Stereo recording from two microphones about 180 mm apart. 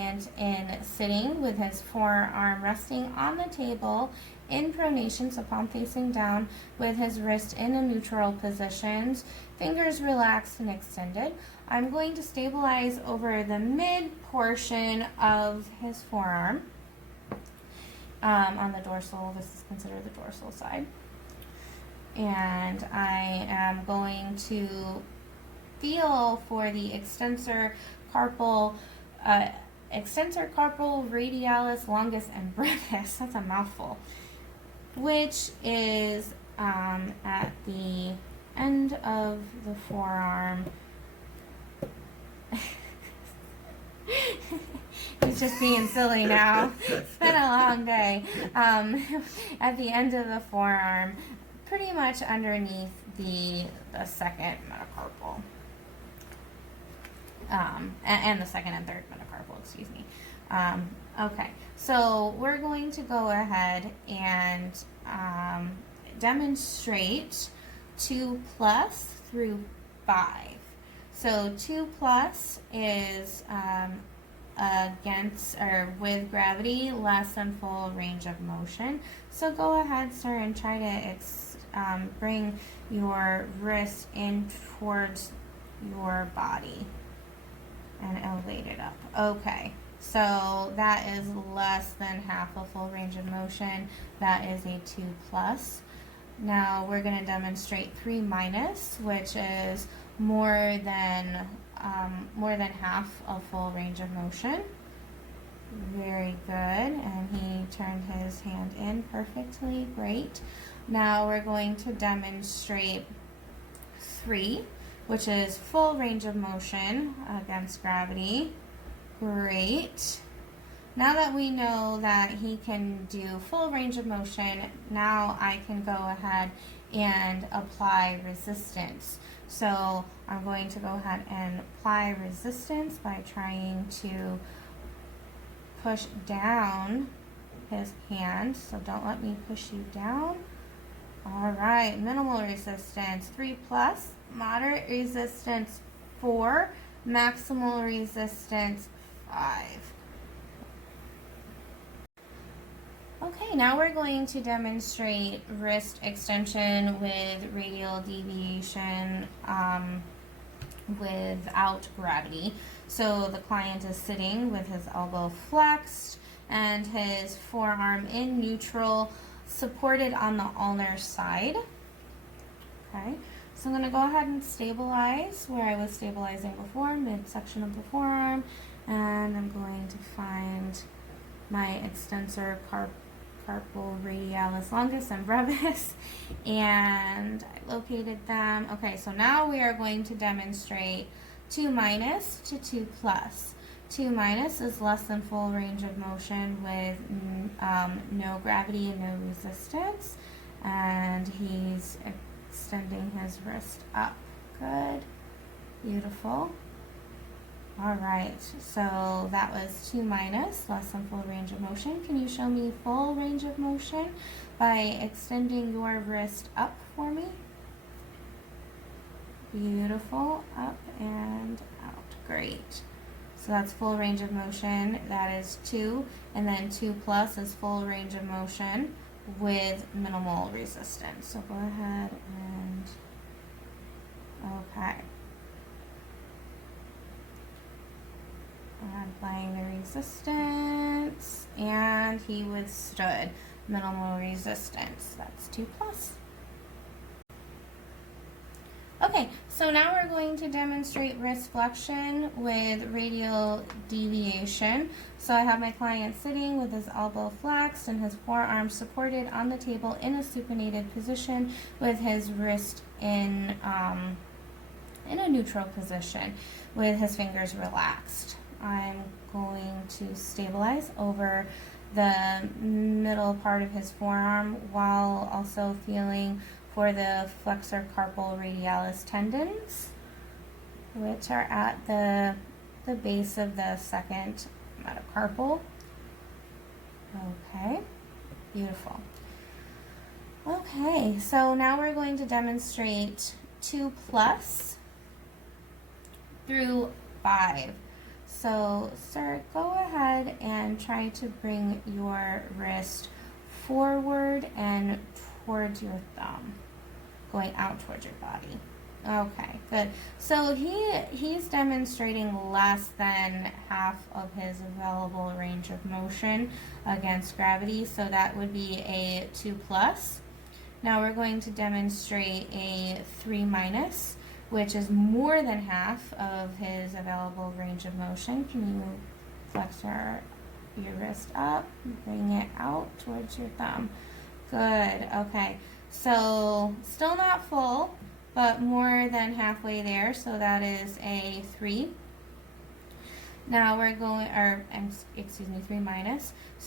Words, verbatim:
And in sitting with his forearm resting on the table in pronation, so palm facing down, with his wrist in a neutral position, fingers relaxed and extended, I'm going to stabilize over the mid portion of his forearm um, on the dorsal. This is considered the dorsal side. And I am going to feel for the extensor carpal, uh, extensor carpal radialis longus and brevis. That's a mouthful. Which is um, at the end of the forearm. He's just being silly now. It's been a long day. Um, at the end of the forearm, pretty much underneath the, the second metacarpal. Um, and, and the second and third metacarpal, excuse me. Um, okay, so we're going to go ahead and um, demonstrate two plus through five. So two plus is um, against or with gravity less than full range of motion. So go ahead, sir, and try to ex um, bring your wrist in towards your body and elevate it up. Okay, so that is less than half a full range of motion. That is a two plus. Now we're going to demonstrate three minus, which is more than um, more than half a full range of motion. Very good, and he turned his hand in perfectly. Great. Now we're going to demonstrate three, which is full range of motion against gravity. Great. Now that we know that he can do full range of motion, now I can go ahead and apply resistance. So I'm going to go ahead and apply resistance by trying to push down his hand. So don't let me push you down. All right, minimal resistance, three plus, moderate resistance, four, maximal resistance, five. Okay, now we're going to demonstrate wrist extension with radial deviation um, without gravity. So the client is sitting with his elbow flexed and his forearm in neutral, supported on the ulnar side. Okay, so I'm going to go ahead and stabilize where I was stabilizing before, midsection of the forearm, and I'm going to find my extensor carp carpal radialis longus and brevis, and I located them. Okay, so now we are going to demonstrate two minus to two plus. two minus is less than full range of motion with um, no gravity and no resistance, and he's extending his wrist up. Good, beautiful. All right, so that was two minus, less than full range of motion. Can you show me full range of motion by extending your wrist up for me? Beautiful, up and out, great. So that's full range of motion, that is two, and then two plus is full range of motion with minimal resistance. So go ahead and, okay. Applying the resistance, and he withstood minimal resistance. That's two plus. Okay, so now we're going to demonstrate wrist flexion with radial deviation. So I have my client sitting with his elbow flexed and his forearm supported on the table in a supinated position with his wrist in, um, in a neutral position with his fingers relaxed. I'm going to stabilize over the middle part of his forearm while also feeling for the flexor carpal radialis tendons, which are at the, the base of the second metacarpal. Okay, beautiful. Okay, so now we're going to demonstrate two plus through five. So, sir, go ahead and try to bring your wrist forward and towards your thumb, going out towards your body. Okay, good. So he he's demonstrating less than half of his available range of motion against gravity, so that would be a two plus. Now we're going to demonstrate a three minus, which is more than half of his available range of motion. Can you flex your, your wrist up, bring it out towards your thumb? Good, okay. So still not full, but more than halfway there, so that is a three. Now we're going, or excuse me, three minus. So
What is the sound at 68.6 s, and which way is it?
A woman's voice, 25° right (ahead or behind).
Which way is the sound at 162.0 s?
20° right (ahead or behind).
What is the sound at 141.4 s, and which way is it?
A woman's voice, 20° right (ahead or behind).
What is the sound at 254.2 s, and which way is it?
Speech, 20° right (ahead or behind).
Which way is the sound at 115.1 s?
25° right (ahead or behind).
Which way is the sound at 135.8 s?
20° right (ahead or behind).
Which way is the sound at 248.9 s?
25° right (ahead or behind).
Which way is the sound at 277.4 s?
20° right (ahead or behind).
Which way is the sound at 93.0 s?
20° right (ahead or behind).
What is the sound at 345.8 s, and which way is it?
A woman's voice, 25° right (ahead or behind).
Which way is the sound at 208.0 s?
25° right (ahead or behind).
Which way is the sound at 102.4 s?
25° right (ahead or behind).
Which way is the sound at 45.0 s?
20° right (ahead or behind).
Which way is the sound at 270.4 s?
20° right (ahead or behind).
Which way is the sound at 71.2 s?
25° right (ahead or behind).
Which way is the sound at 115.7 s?
20° right (ahead or behind).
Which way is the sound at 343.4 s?
25° right (ahead or behind).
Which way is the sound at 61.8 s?
20° right (ahead or behind).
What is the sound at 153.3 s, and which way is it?
A woman's voice, 20° right (ahead or behind).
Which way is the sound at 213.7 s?
25° right (ahead or behind).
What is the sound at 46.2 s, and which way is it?
A woman's voice, 15° right (ahead or behind).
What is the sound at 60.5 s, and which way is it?
A woman's voice, 20° right (ahead or behind).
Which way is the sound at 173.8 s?
25° right (ahead or behind).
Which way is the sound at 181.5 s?
20° right (ahead or behind).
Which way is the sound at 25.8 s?
25° right (ahead or behind).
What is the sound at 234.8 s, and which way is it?
A woman's voice, 20° right (ahead or behind).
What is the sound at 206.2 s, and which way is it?
A woman's voice, 20° right (ahead or behind).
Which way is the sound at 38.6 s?
20° right (ahead or behind).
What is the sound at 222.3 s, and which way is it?
A woman's voice, 25° right (ahead or behind).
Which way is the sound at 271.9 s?
20° right (ahead or behind).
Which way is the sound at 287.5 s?
20° right (ahead or behind).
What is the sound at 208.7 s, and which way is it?
A woman's voice, 20° right (ahead or behind).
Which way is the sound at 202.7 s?
20° right (ahead or behind).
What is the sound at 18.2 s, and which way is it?
A woman's voice, 25° right (ahead or behind).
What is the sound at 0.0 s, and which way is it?
A woman's voice, 25° right (ahead or behind).